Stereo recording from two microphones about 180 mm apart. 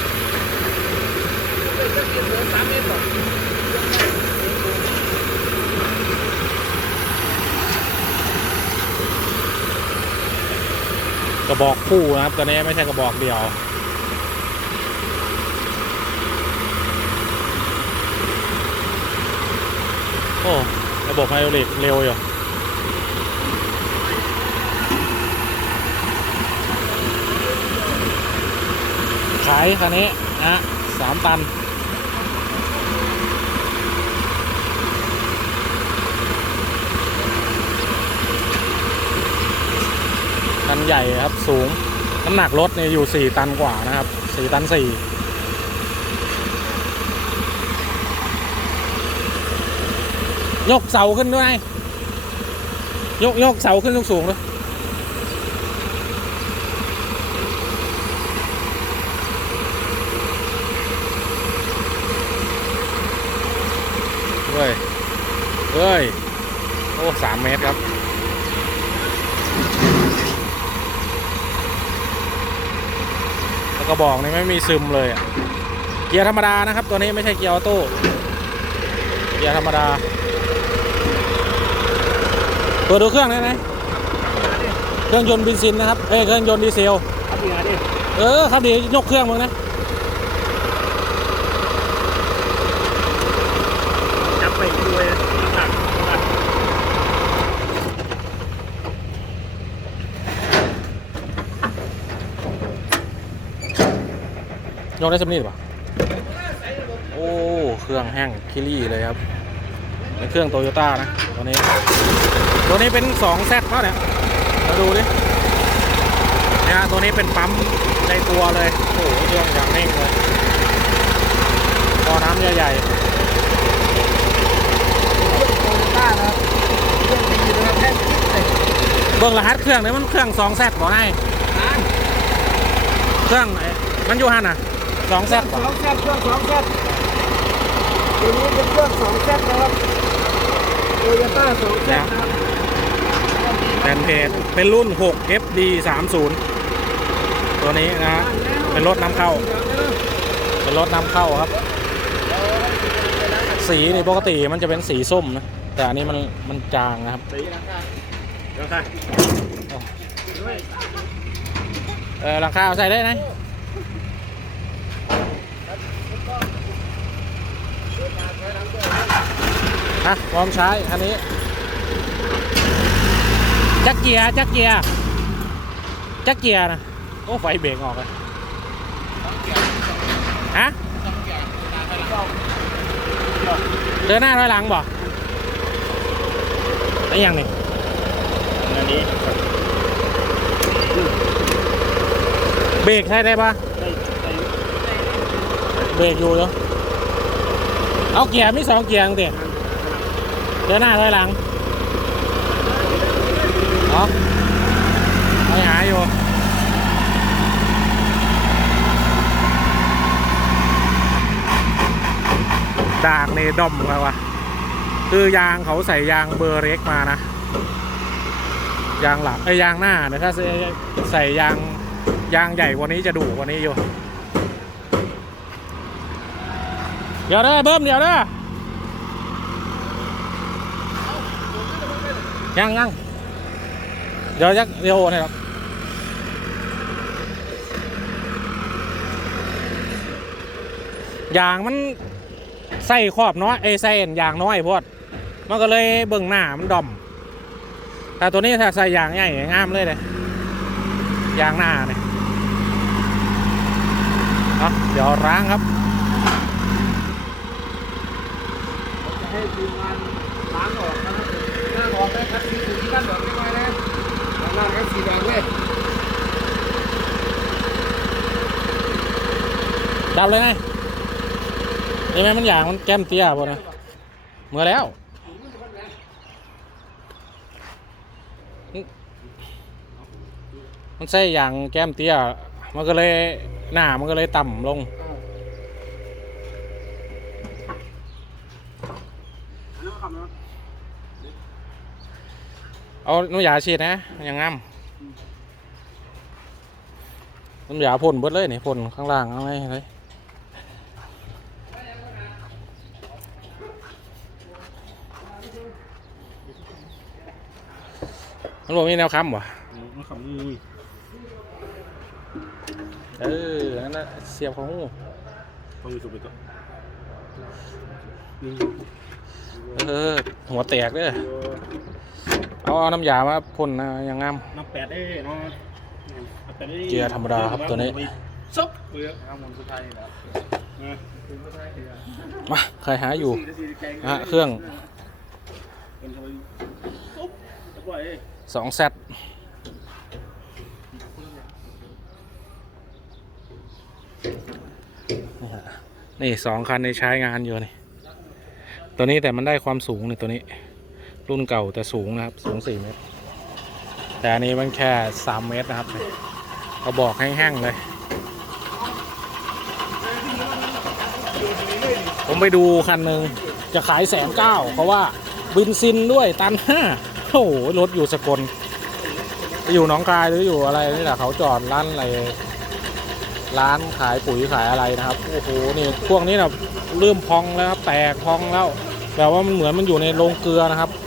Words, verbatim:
จะกินเหลือสามเมตรก่อนกระบอกคู่นะครับตัวนี้ไม่ใช่กระบอกเดียวโอ้ระบบไฮดรอลิกเร็วอยู่ขายคันนี้นะสามตันคันใหญ่ครับสูงน้ำหนักรถเนี่ยอยู่สี่ตันกว่านะครับสี่ตันสี่ยกเสาขึ้นด้วยยกยกเสาขึ้นสูงๆเลยเฮ้ยเฮ้ยโอ้สามเมตรครับกระบอกนี่ไม่มีซึมเลยเกียร์ธรรมดานะครับตัวนี้ไม่ใช่เกียร์ออโต้เกียร์ธรรมดาตัวดูเครื่องได้ไหมเครื่องยนต์เบนซินนะครับเอ้ยเครื่องยนต์ดีเซลครับดีนะดิเออครับดียกเครื่องมึงนะจับไปด้วยตักยกได้สำนีหรือเปล่าโอ้เครื่องแห้งคิรี่เลยครับเป็นเครื่องโตโยต้านะตัวนี้ตัวนี้เป็นสองแซดแล้วเนี่ยมาดูดิเนี่ยตัวนี้เป็นปั๊มในตัวเลยโอ้โหเครื่องอย่างนิ่งเลยต่อน้ำใหญ่ๆโตโยต้านะครับเครื่องดีเลยแท้จริงเลยเบื้องรหัสเครื่องเนี่ยมันเครื่องสองแซดบอกให้เครื่องมันอยู่หันอ่ะสองแซดสองแซดเครื่องสองแซดตัวนี้เป็นเครื่องสองแซดนะครับโตโยต้าสองแซดนะครับเป็นเพจเป็นรุ่น หก เอฟ ดี สามสิบ ตัวนี้นะฮะเป็นรถนำเข้าเป็นรถนำเข้าครับสีนี่ปกติมันจะเป็นสีส้มนะแต่อันนี้มันมันจางนะครับเออหลังคาใส่ได้ไหมฮะพร้อมใช้อันนี้จักเกียร์จักเกียร์จักเกียร์นะโอ้ไฟเบรกออกเลยฮะเดินหน้าถอยหลังบ่ได้ยังนี่อันนี้เบรกใช้ได้ปะ เบรกอยู่เนาะเอาเกียร์มีสองเกียร์เดี๋ยวเดี๋ยวหน้าถอยหลังเนาะไปหาอยู่ดากในดอมครับวะคือยางเขาใส่ยางเบอร์เร็กมานะยางหลังไอ้ยางหน้าเนี่ยถ้าใส่ยางยางใหญ่กว่านี้จะดุกว่านี้อยู่เดี๋ยวได้เบิ้มเดี๋ยวได้ยังยังเดี๋ยวยักเดี๋ยวโอนให้ครับยางมันใส่ขอบน้อยไอ้ใส่ยางน้อยพอดมันก็เลยเบื้องหน้ามันดอมแต่ตัวนี้ถ้าใส่ยางใหญ่งามเลยเลยยางหน้าเนี่ยเดี๋ยวล้างครับจะให้ทีมงานล้างออกนะครับหน้าออกได้คัดสีถูกที่ด้านหลังไม่ไหวนะหน้าคัดสีแดงเลยจับเลยไงนี่แม่มันอย่างมันแก้มเตี้ยบ่นะเมื่อแล้วมันใส่อย่างแก้มเตี้ยมันก็เลยหน้ามันก็เลยต่ำลงเอาน้ำยาฉีดนะอย่างงามน้ำยาพ่นเบิดเลยนี่พ่นข้างล่างอะไรเลยมันบอกมีแนวค้ำวะเออนั่นนะเสียบของหูต้องมีตัวไปก่อนเออหัวแตกเลยเอาน้ำยามาพ่นนะอย่างงามน้ำแปดได้เนาะเกียร์ธรรมดาครับตัวนี้ซุปเปลือกน้ำมันสุดท้ายนี่นะมาใครหาอยู่ฮะเครื่องสองเซตนี่สองคันในใช้งานอยู่นี่ตัวนี้แต่มันได้ความสูงนี่ตัวนี้รุ่นเก่าแต่สูงนะครับสูงสี่เมตรแต่อันนี้มันแค่สามเมตรนะครับเขาบอกให้แห้งเลยผมไปดูคันหนึ่งจะขายแสนเก้าเพราะว่าบินซินด้วยตันห้าโอ้โหรถอยู่สกลอยู่หนองคายหรืออยู่อะไรนี่แหละเขาจอดร้านอะไรร้านขายปุ๋ยขายอะไรนะครับโอ้โหนี่พวกนี้นะเริ่มพองแล้วครับแตกพองแล้วแต่ว่ามันเหมือนมันอยู่ในโรงเกลือนะครับ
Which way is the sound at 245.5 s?
5° left (ahead or behind).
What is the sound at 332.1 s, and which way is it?
Speech, 30° left (ahead or behind).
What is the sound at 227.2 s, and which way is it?
Speech, 35° left (ahead or behind).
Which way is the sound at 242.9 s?
15° left (ahead or behind).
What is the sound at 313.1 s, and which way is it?
Speech, 15° left (ahead or behind).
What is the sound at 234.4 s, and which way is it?
Speech, 15° left (ahead or behind).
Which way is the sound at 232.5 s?
Centre (ahead or behind).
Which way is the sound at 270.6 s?
Centre (ahead or behind).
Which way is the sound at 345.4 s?
20° left (ahead or behind).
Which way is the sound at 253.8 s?
10° left (ahead or behind).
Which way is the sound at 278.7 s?
30° left (ahead or behind).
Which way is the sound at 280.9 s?
30° left (ahead or behind).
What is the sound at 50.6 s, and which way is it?
Speech, 30° left (ahead or behind).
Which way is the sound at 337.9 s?
10° left (ahead or behind).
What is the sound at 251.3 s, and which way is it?
Speech, 15° left (ahead or behind).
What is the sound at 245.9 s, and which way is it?
Speech, 15° left (ahead or behind).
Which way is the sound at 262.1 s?
15° left (ahead or behind).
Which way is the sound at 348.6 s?
10° left (ahead or behind).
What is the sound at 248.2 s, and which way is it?
Speech, 20° left (ahead or behind).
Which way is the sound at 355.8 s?
Centre (ahead or behind).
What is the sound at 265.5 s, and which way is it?
Vehicle, centre (ahead or behind).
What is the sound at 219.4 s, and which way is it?
Speech, 25° left (ahead or behind).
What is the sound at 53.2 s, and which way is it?
Speech, 45° left (ahead or behind).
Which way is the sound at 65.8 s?
20° left (ahead or behind).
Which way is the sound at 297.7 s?
30° left (ahead or behind).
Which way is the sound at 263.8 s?
Centre (ahead or behind).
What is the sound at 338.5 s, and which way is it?
Speech, 20° left (ahead or behind).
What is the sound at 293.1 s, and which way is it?
Speech, 25° left (ahead or behind).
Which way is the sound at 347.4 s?
35° left (ahead or behind).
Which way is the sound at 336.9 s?
30° left (ahead or behind).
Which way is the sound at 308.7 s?
25° left (ahead or behind).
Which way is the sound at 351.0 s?
5° left (ahead or behind).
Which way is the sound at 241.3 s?
15° left (ahead or behind).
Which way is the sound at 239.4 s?
20° left (ahead or behind).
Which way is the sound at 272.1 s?
40° left (ahead or behind).